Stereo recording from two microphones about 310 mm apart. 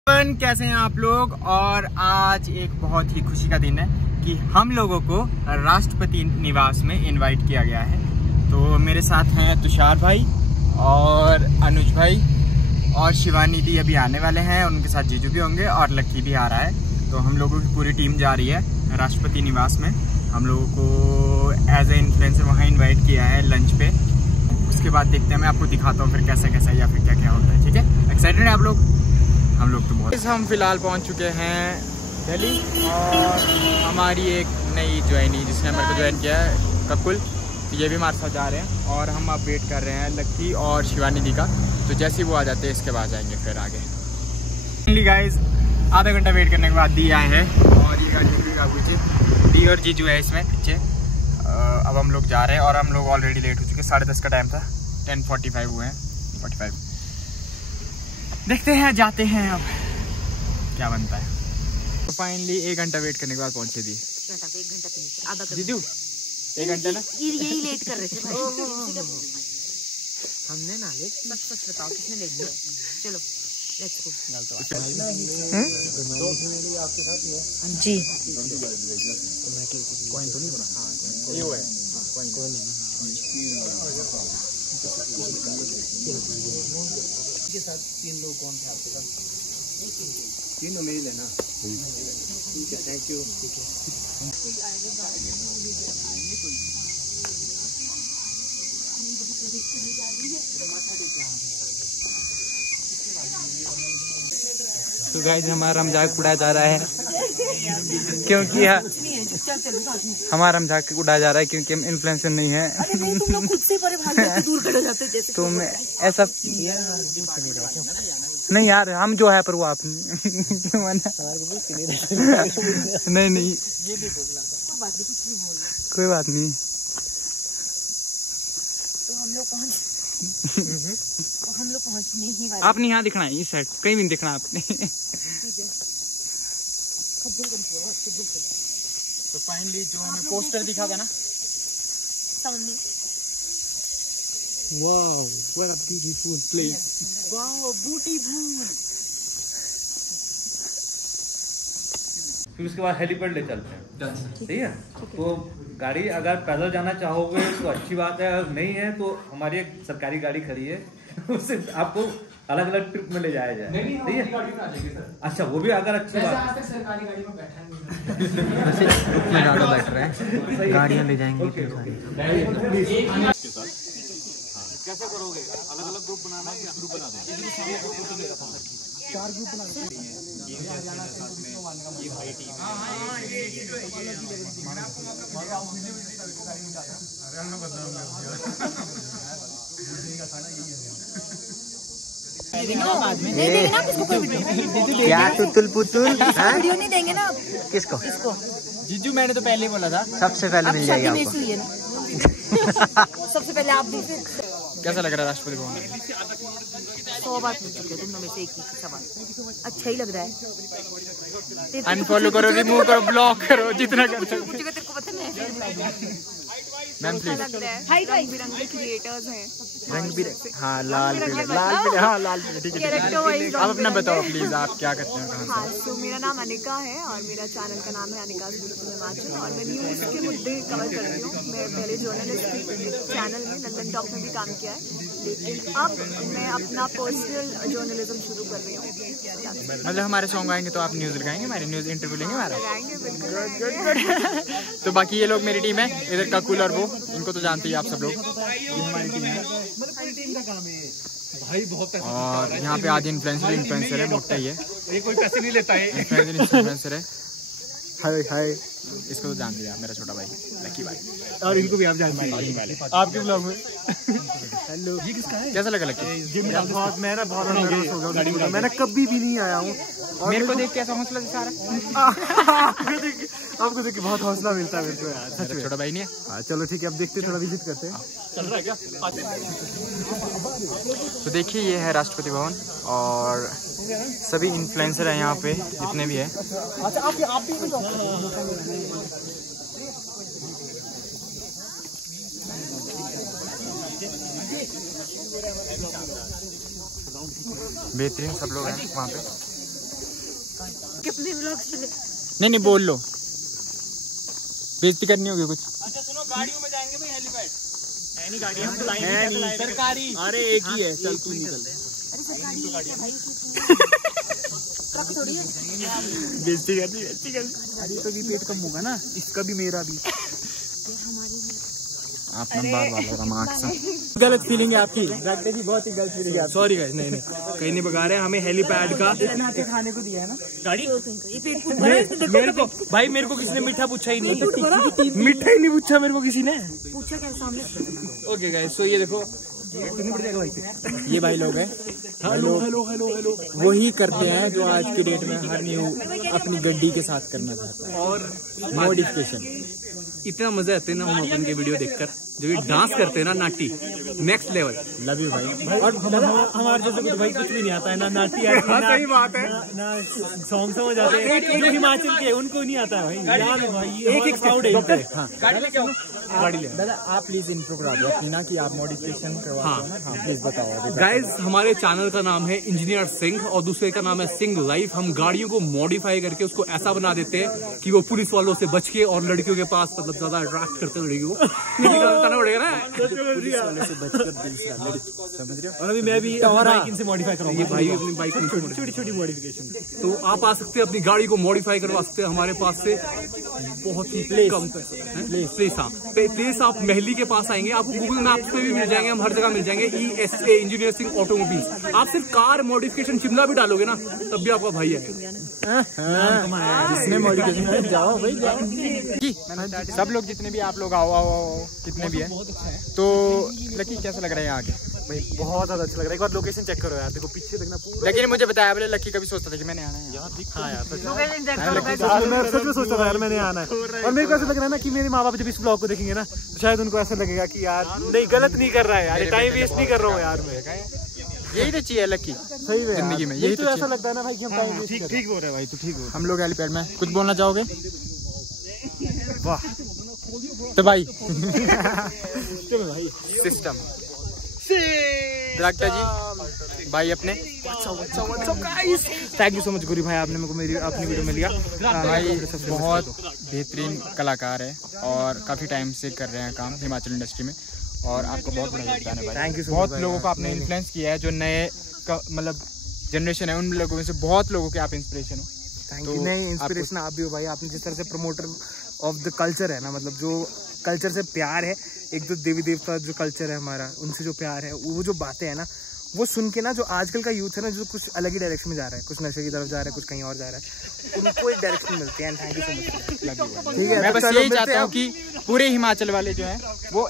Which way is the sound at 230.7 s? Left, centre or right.
Right.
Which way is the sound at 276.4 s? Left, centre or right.
Centre.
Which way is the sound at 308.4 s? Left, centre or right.
Centre.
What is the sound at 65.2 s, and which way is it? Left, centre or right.
Speech, centre.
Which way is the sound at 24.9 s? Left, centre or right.
Centre.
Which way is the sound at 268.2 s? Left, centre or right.
Right.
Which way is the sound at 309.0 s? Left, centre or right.
Centre.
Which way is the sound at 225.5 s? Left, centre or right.
Centre.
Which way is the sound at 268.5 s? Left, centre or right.
Centre.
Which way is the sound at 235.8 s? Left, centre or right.
Centre.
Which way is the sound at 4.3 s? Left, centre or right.
Centre.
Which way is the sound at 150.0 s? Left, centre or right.
Centre.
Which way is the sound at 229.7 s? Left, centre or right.
Right.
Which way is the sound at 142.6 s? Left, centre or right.
Centre.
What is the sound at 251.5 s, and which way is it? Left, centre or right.
Speech, right.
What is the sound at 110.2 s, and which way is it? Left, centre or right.
Speech, centre.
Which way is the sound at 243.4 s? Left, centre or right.
Centre.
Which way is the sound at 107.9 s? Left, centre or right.
Centre.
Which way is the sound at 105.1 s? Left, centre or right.
Centre.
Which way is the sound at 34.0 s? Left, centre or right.
Centre.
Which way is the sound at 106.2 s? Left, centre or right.
Centre.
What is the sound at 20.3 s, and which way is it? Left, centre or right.
Speech, centre.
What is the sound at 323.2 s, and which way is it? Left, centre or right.
Speech, centre.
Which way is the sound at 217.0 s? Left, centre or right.
Centre.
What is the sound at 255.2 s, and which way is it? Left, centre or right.
Speech, right.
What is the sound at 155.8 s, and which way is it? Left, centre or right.
A man's voice, centre.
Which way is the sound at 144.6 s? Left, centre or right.
Centre.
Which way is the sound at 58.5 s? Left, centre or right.
Centre.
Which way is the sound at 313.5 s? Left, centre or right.
Centre.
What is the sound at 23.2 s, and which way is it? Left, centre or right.
Vehicle, centre.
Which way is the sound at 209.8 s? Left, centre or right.
Centre.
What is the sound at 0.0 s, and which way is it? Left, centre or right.
Speech, centre.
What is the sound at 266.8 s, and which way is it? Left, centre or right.
Speech, centre.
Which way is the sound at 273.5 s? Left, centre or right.
Centre.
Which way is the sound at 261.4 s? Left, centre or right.
Right.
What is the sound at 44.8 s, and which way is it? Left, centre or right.
Speech, centre.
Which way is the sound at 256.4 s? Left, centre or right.
Centre.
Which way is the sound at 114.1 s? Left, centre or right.
Centre.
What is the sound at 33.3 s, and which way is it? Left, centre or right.
Speech, centre.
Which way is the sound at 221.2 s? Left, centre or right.
Centre.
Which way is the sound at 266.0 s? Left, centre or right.
Right.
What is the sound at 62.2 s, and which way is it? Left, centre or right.
Speech, centre.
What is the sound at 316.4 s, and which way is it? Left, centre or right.
Cricket, centre.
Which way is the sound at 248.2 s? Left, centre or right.
Right.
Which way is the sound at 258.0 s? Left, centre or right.
Centre.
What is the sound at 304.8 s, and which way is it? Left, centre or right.
Speech, centre.